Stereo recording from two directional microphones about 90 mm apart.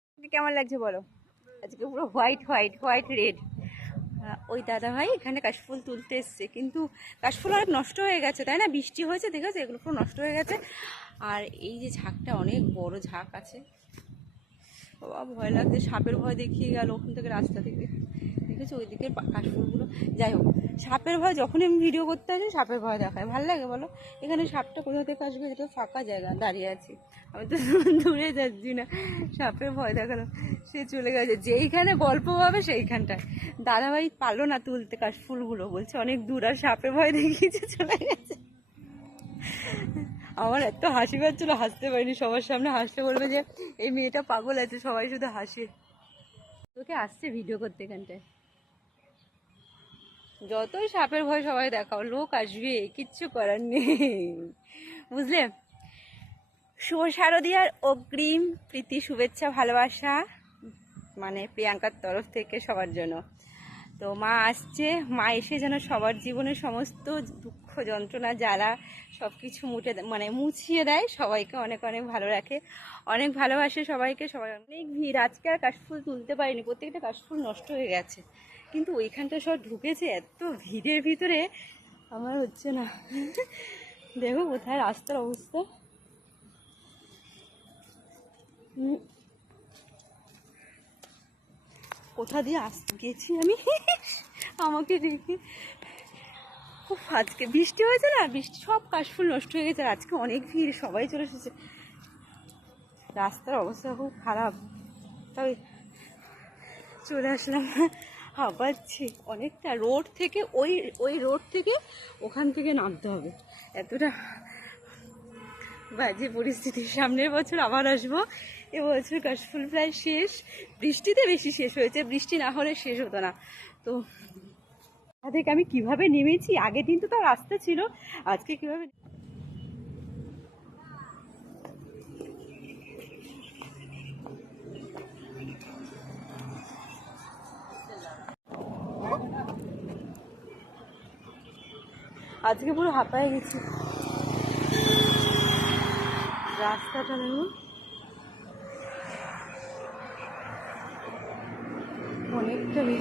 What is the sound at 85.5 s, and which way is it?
Speech, 65° left (ahead or behind).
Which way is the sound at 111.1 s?
40° left (ahead or behind).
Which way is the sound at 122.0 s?
20° left (ahead or behind).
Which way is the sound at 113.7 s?
25° left (ahead or behind).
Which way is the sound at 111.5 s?
65° left (ahead or behind).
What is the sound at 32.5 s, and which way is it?
A woman's voice, 25° left (ahead or behind).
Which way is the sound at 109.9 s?
Centre (ahead or behind).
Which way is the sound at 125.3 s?
30° left (ahead or behind).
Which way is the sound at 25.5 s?
70° left (ahead or behind).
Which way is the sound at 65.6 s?
25° left (ahead or behind).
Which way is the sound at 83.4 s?
35° left (ahead or behind).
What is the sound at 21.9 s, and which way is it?
Speech, 30° left (ahead or behind).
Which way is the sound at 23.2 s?
30° left (ahead or behind).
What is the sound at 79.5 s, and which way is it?
Speech, 20° left (ahead or behind).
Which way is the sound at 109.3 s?
25° left (ahead or behind).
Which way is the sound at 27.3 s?
25° left (ahead or behind).